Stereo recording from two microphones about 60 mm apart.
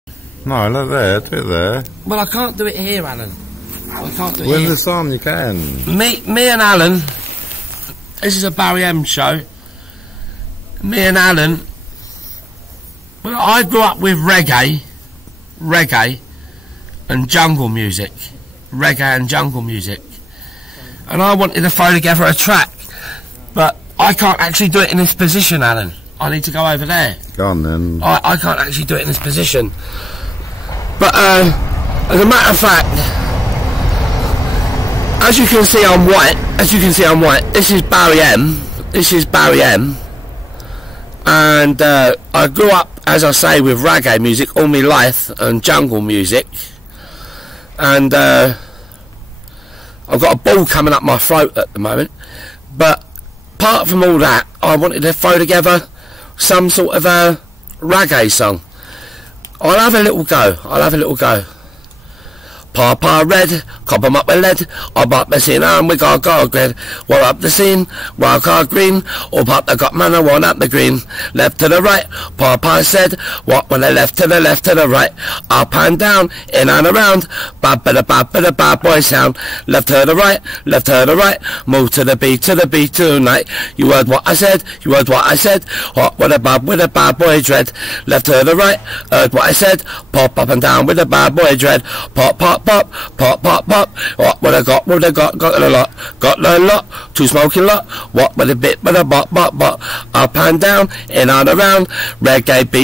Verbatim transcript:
No, look there, do it there. Well, I can't do it here, Alan. I can't do it When's here. the song you can? Me, me and Alan, this is a Barry M show. Me and Alan, well, I grew up with reggae, reggae and jungle music. Reggae and jungle music. And I wanted to throw together a track, but I can't actually do it in this position, Alan. I need to go over there. Go on then. I, I can't actually do it in this position. But uh, as a matter of fact, as you can see I'm white, as you can see I'm white, this is Barry M, this is Barry M, and uh, I grew up, as I say, with reggae music all my life and jungle music, and uh, I've got a ball coming up my throat at the moment, but apart from all that, I wanted to throw together some sort of a reggae song. I'll have a little go, I'll have a little go. Papa Red, cop 'em up with lead, up up the scene and we got go green. We're up the scene, rock our green, up up the got man, one up the green. Left to the right, Papa said, what when the left to the left to the right. Up and down, in and around, bad bada bad bada bad boy sound. Left to the right, left to the right, move to the beat to the beat tonight. You heard what I said, you heard what I said, what with a bad with a bad boy dread. Left to the right, heard what I said, pop up and down with a bad boy dread. Pop pop pop, pop, pop, pop. What would I got? Would I got? Got a lot. Got a lot. Two smoking lot. What with a bit? With a bop, bop, bop. Up and down, in and around. Reggae beat.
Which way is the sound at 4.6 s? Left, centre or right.
Left.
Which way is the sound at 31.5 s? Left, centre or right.
Left.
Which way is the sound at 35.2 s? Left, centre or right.
Centre.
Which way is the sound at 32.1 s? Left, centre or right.
Centre.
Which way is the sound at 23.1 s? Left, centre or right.
Centre.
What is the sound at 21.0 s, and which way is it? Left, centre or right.
Speech, centre.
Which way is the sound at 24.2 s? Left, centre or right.
Right.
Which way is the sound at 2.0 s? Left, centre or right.
Right.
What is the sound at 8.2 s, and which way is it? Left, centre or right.
A man's voice, centre.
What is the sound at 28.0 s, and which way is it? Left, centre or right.
A man's voice, centre.